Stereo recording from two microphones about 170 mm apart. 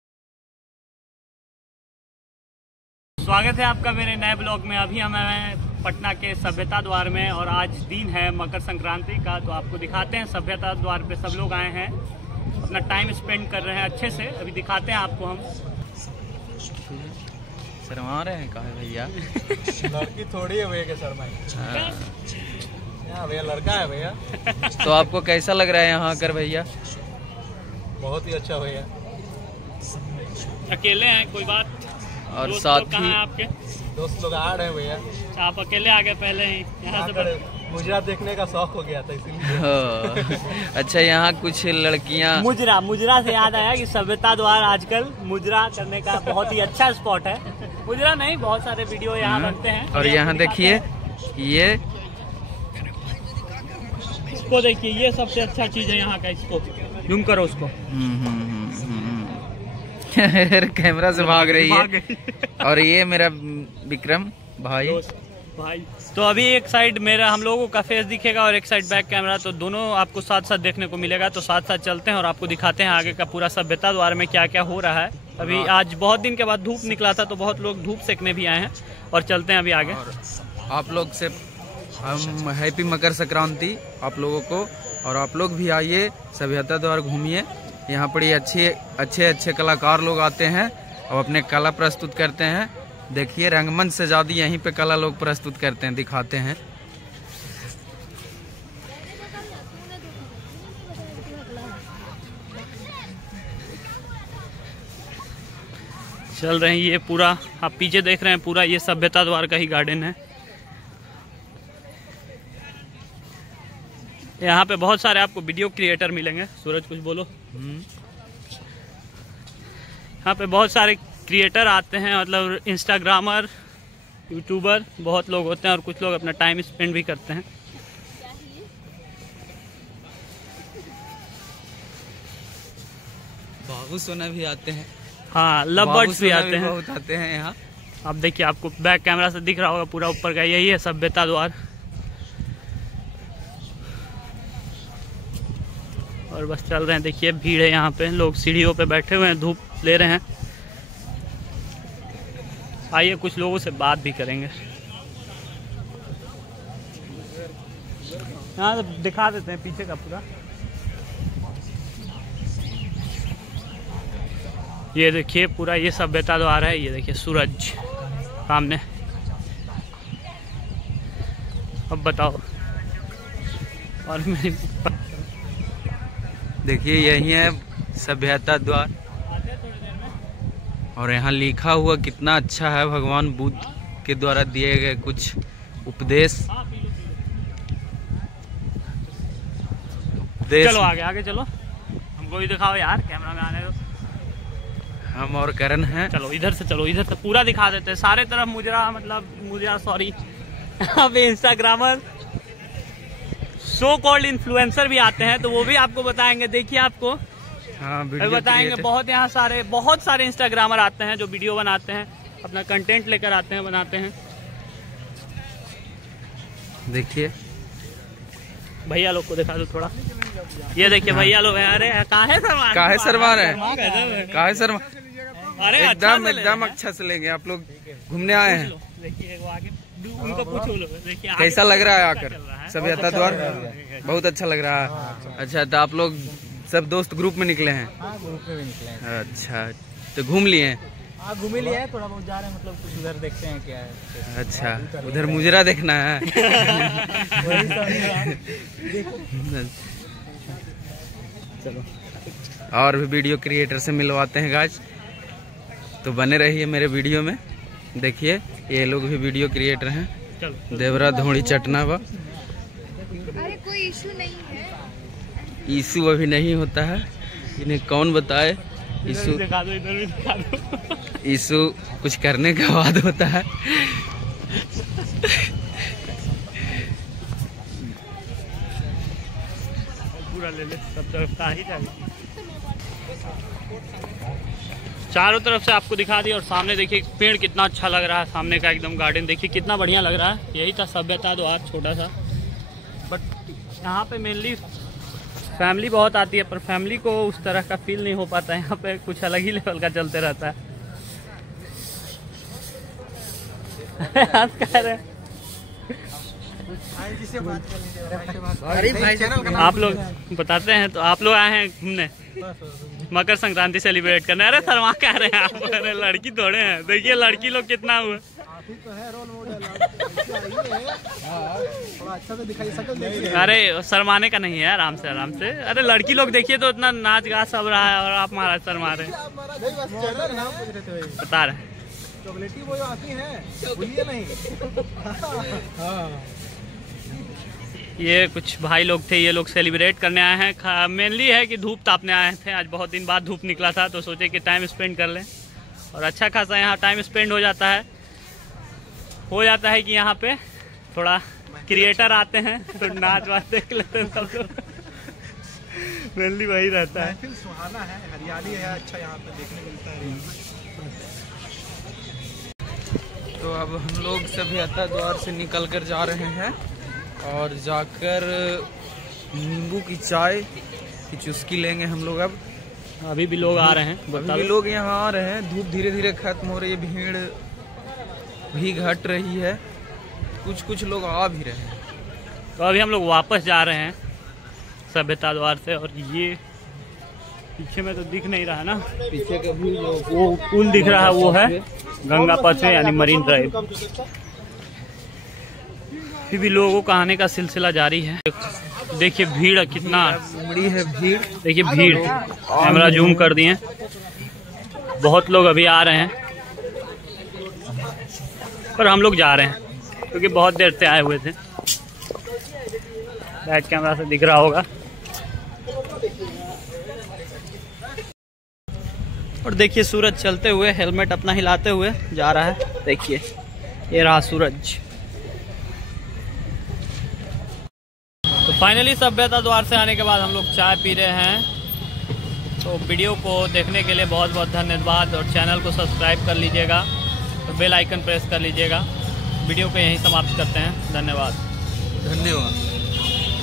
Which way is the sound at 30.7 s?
45° right (ahead or behind).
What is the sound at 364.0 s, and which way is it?
Speech, 5° left (ahead or behind).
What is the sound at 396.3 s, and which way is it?
Speech, 15° right (ahead or behind).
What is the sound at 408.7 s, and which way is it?
Speech, 5° right (ahead or behind).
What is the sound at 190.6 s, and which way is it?
Speech, 10° left (ahead or behind).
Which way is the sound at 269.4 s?
25° right (ahead or behind).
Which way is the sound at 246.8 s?
25° right (ahead or behind).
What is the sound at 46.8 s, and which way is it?
Speech, 15° right (ahead or behind).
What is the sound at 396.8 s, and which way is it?
Speech, 5° right (ahead or behind).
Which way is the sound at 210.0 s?
15° left (ahead or behind).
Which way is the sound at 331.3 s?
5° right (ahead or behind).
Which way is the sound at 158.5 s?
25° right (ahead or behind).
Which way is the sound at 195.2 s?
Centre (ahead or behind).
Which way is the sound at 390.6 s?
15° left (ahead or behind).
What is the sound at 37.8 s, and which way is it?
Speech, 10° right (ahead or behind).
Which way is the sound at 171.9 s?
5° right (ahead or behind).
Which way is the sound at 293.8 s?
15° left (ahead or behind).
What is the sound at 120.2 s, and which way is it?
Speech, centre (ahead or behind).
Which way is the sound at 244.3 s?
10° right (ahead or behind).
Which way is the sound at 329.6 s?
30° right (ahead or behind).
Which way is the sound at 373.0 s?
30° left (ahead or behind).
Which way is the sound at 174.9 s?
15° left (ahead or behind).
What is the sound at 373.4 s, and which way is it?
A man's voice, 30° left (ahead or behind).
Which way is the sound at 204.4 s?
10° left (ahead or behind).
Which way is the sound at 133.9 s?
35° right (ahead or behind).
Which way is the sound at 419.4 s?
5° left (ahead or behind).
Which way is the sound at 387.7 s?
15° left (ahead or behind).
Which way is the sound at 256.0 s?
5° right (ahead or behind).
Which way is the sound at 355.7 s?
15° left (ahead or behind).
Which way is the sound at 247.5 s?
40° right (ahead or behind).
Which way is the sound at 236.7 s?
10° right (ahead or behind).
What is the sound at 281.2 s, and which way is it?
Speech, 15° left (ahead or behind).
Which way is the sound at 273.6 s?
Centre (ahead or behind).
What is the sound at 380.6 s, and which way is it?
A man's voice, 30° right (ahead or behind).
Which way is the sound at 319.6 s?
40° left (ahead or behind).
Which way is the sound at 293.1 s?
25° left (ahead or behind).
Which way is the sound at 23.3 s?
10° right (ahead or behind).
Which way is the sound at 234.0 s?
15° right (ahead or behind).